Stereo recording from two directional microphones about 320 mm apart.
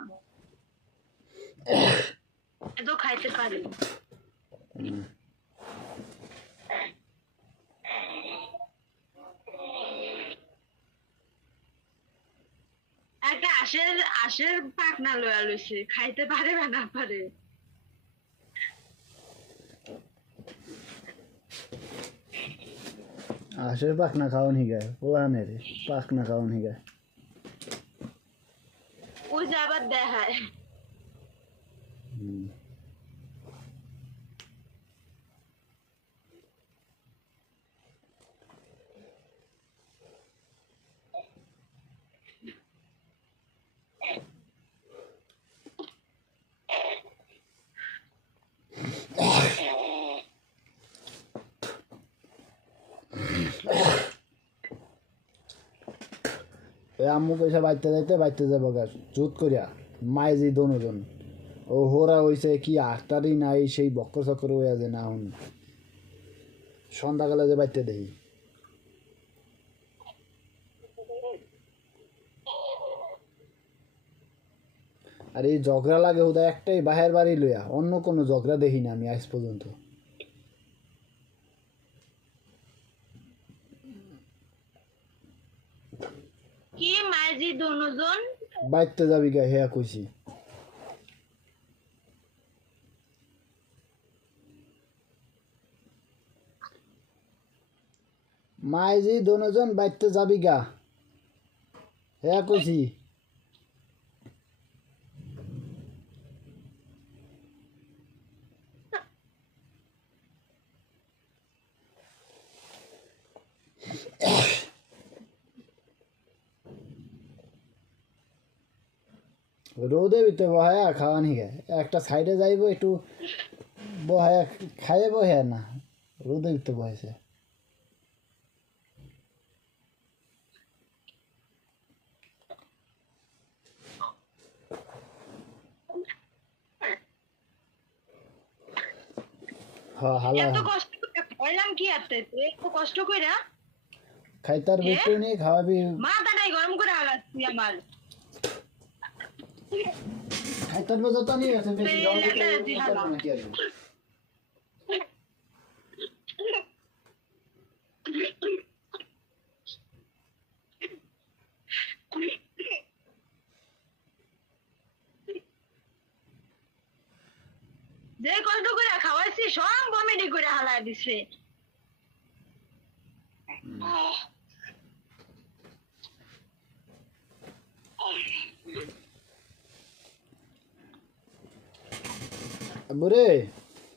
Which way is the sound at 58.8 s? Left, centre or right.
Centre.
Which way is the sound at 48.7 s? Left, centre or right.
Centre.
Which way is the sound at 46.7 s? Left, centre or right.
Centre.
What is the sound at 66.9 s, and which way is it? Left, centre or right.
Speech, centre.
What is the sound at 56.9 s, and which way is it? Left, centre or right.
Speech, centre.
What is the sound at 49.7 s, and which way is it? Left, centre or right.
Groan, centre.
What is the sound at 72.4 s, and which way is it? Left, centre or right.
Synthetic singing, right.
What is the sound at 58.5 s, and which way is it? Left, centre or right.
Speech, right.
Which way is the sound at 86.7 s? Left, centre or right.
Centre.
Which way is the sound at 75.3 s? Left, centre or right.
Centre.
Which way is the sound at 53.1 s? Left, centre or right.
Centre.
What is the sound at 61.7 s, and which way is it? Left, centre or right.
Speech, right.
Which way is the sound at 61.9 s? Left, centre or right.
Centre.